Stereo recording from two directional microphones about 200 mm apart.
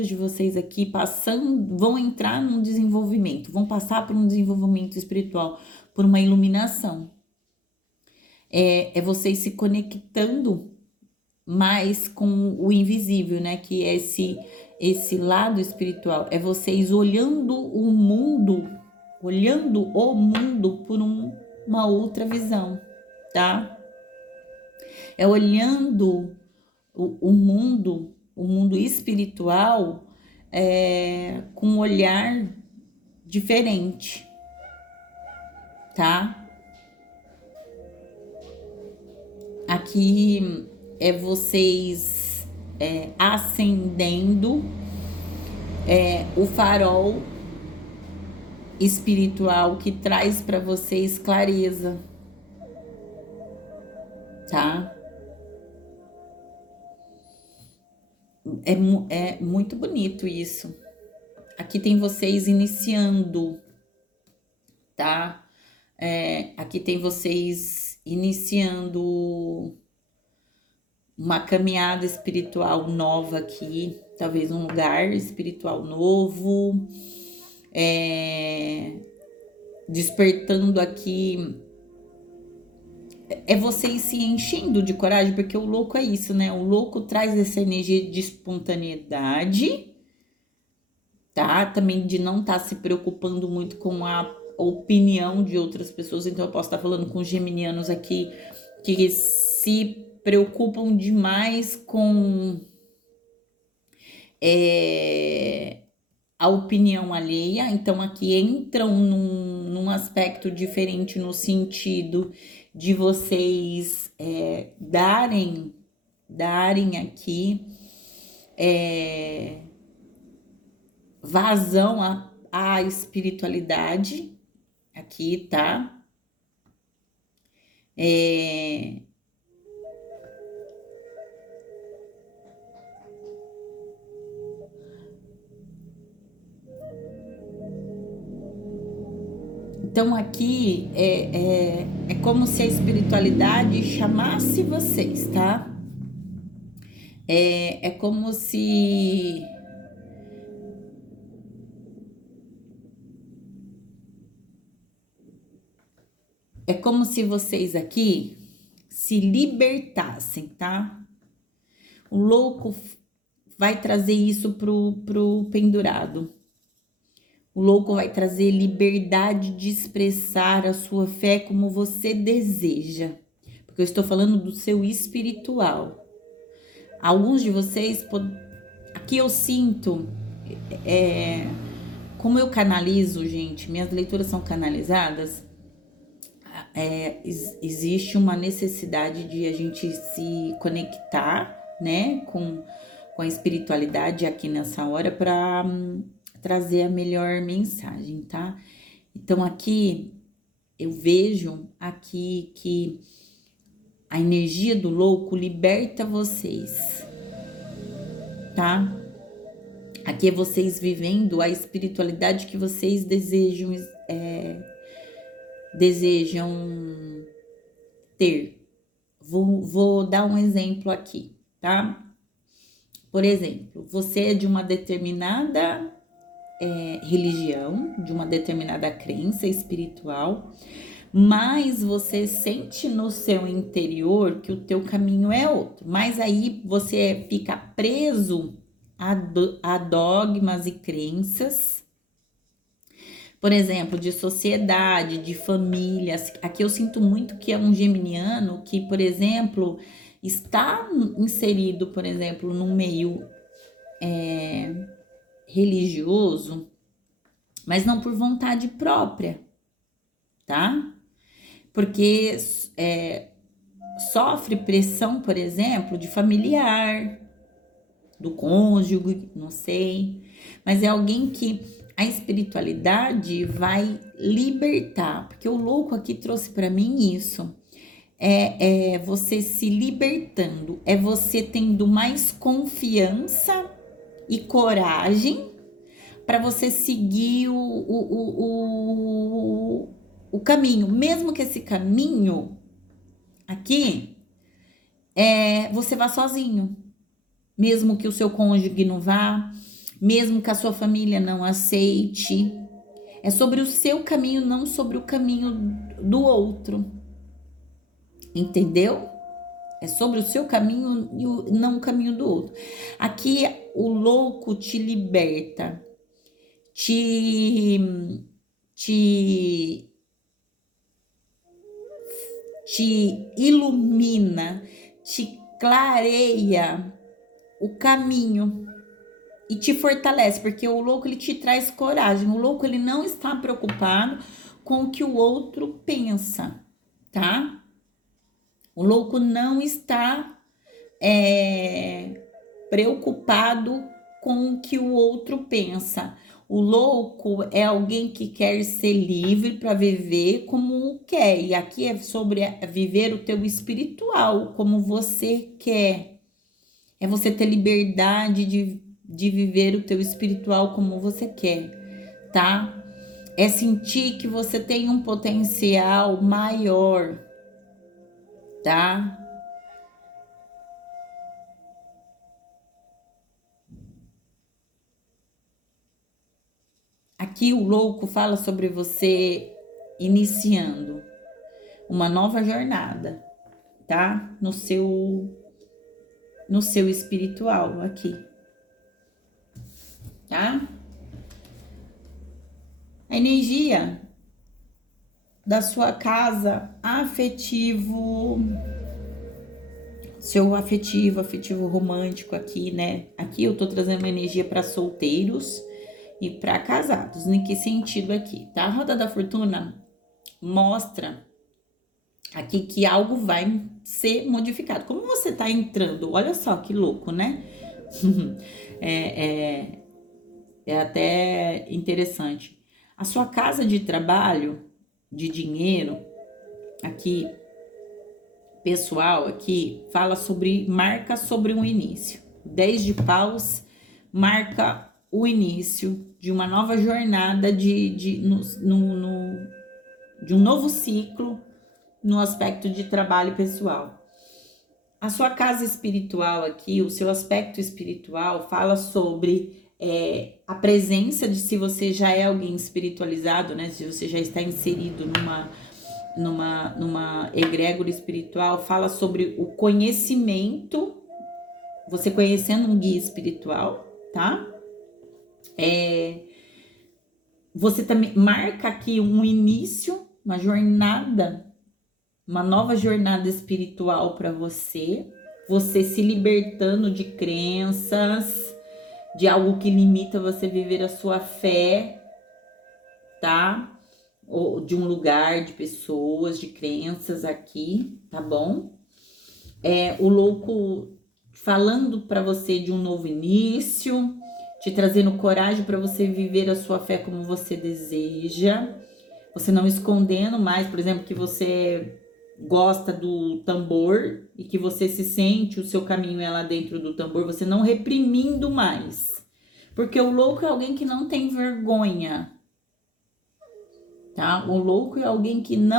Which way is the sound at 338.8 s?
45° left (ahead or behind).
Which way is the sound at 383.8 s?
45° left (ahead or behind).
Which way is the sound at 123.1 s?
45° left (ahead or behind).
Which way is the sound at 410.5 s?
45° left (ahead or behind).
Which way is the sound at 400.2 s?
50° left (ahead or behind).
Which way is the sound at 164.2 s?
40° left (ahead or behind).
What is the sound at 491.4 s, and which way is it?
Music, 30° left (ahead or behind).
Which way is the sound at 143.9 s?
45° left (ahead or behind).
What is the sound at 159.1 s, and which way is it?
A woman's voice, 40° left (ahead or behind).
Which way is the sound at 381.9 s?
40° left (ahead or behind).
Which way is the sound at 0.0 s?
45° left (ahead or behind).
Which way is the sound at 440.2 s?
35° left (ahead or behind).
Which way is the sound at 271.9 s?
40° left (ahead or behind).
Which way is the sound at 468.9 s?
35° left (ahead or behind).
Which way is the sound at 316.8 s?
45° left (ahead or behind).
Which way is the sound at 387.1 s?
40° left (ahead or behind).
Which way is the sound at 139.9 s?
45° left (ahead or behind).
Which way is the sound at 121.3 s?
45° left (ahead or behind).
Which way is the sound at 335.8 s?
40° left (ahead or behind).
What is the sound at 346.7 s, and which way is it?
Speech, 45° left (ahead or behind).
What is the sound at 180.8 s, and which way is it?
Speech, 40° left (ahead or behind).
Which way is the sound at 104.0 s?
45° left (ahead or behind).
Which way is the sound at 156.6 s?
40° left (ahead or behind).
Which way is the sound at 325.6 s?
45° left (ahead or behind).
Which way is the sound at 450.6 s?
40° left (ahead or behind).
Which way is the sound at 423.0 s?
40° left (ahead or behind).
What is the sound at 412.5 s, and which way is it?
Speech, 45° left (ahead or behind).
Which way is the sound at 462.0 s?
40° left (ahead or behind).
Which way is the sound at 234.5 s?
40° left (ahead or behind).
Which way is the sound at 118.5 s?
45° left (ahead or behind).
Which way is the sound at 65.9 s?
50° left (ahead or behind).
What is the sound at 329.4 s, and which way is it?
Speech, 45° left (ahead or behind).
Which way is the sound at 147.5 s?
45° left (ahead or behind).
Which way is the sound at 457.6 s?
40° left (ahead or behind).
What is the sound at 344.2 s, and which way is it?
Speech, 45° left (ahead or behind).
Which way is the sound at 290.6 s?
40° left (ahead or behind).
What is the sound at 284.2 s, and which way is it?
A woman's voice, 40° left (ahead or behind).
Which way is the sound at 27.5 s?
45° left (ahead or behind).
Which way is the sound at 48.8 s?
45° left (ahead or behind).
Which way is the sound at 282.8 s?
45° left (ahead or behind).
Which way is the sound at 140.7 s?
45° left (ahead or behind).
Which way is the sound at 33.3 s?
45° left (ahead or behind).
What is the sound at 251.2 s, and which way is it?
A woman's voice, 40° left (ahead or behind).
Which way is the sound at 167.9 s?
45° left (ahead or behind).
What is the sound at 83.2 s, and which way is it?
Speech, 45° left (ahead or behind).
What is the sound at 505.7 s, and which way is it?
A woman's voice, 35° left (ahead or behind).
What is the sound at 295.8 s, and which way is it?
A woman's voice, 40° left (ahead or behind).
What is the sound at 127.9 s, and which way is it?
Speech, 50° left (ahead or behind).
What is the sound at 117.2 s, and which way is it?
Speech, 45° left (ahead or behind).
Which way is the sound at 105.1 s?
45° left (ahead or behind).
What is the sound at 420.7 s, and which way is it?
A woman's voice, 40° left (ahead or behind).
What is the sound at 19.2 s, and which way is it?
Speech, 40° left (ahead or behind).